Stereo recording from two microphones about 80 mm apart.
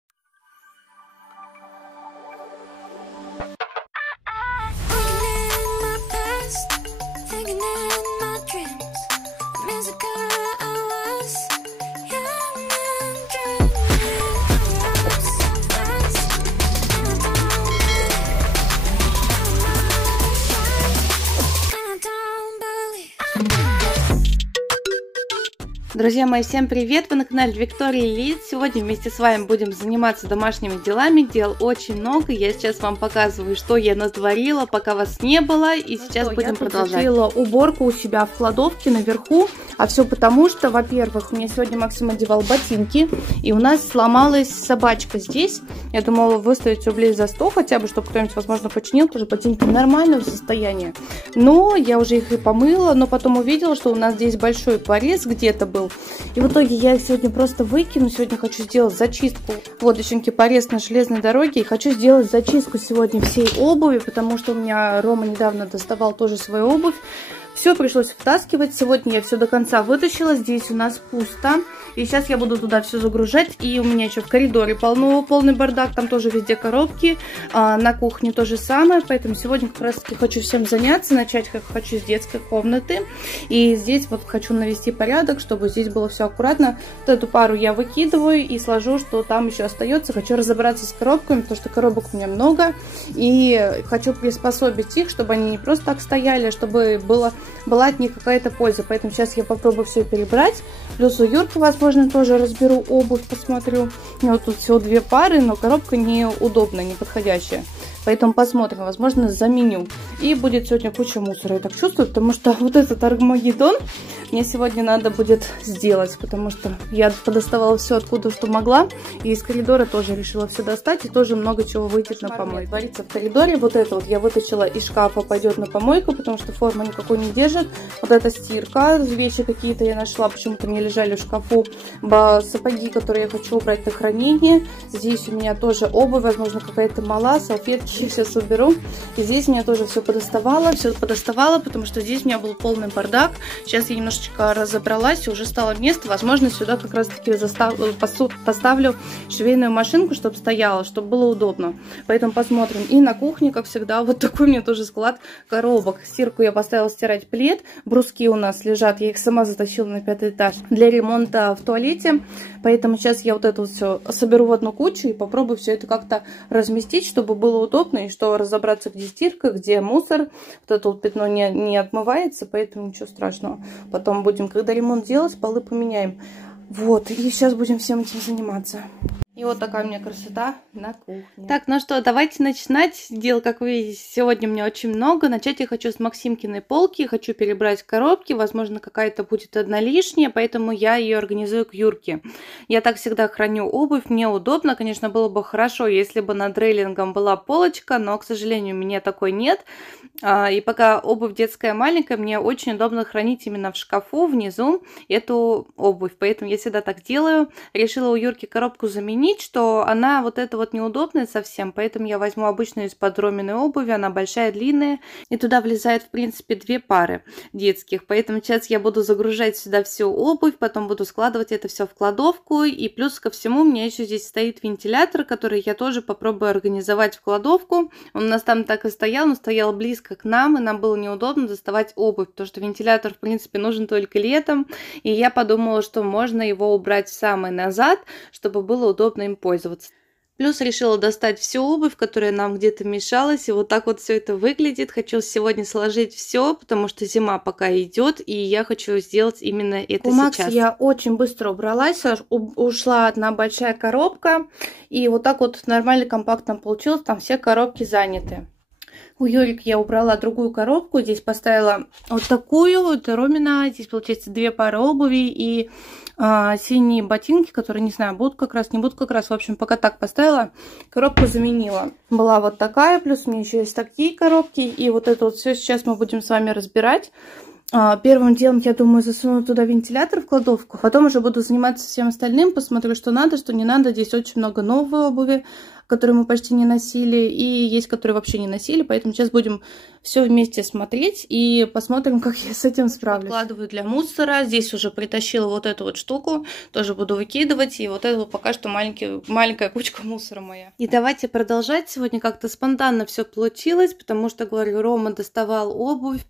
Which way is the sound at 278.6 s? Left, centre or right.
Right.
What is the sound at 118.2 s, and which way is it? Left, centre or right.
Speech, right.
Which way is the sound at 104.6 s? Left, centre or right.
Right.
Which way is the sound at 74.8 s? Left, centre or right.
Centre.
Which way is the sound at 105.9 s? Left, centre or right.
Right.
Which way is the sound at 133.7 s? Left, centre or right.
Right.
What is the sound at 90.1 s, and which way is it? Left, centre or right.
A woman's voice, right.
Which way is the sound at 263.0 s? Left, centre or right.
Centre.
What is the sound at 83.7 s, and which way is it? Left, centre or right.
A woman's voice, centre.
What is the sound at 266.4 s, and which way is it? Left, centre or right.
Speech, centre.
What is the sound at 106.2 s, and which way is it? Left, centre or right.
Speech, centre.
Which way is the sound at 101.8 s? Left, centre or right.
Centre.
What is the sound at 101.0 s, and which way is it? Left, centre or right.
Speech, right.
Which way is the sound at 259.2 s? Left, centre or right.
Centre.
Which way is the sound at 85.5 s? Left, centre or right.
Right.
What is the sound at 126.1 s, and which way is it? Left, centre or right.
Speech, centre.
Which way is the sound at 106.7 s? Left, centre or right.
Right.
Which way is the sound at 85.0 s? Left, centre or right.
Right.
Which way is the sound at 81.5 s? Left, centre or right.
Centre.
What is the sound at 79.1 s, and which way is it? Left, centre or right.
Speech, left.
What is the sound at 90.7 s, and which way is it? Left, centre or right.
Speech, right.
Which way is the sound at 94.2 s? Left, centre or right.
Right.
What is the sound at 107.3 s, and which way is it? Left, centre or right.
Speech, centre.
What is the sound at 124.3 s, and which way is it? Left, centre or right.
Speech, right.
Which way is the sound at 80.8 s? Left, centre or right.
Left.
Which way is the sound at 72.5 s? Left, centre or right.
Centre.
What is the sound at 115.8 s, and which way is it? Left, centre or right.
Speech, right.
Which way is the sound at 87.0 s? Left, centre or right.
Right.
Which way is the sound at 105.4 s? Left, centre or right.
Centre.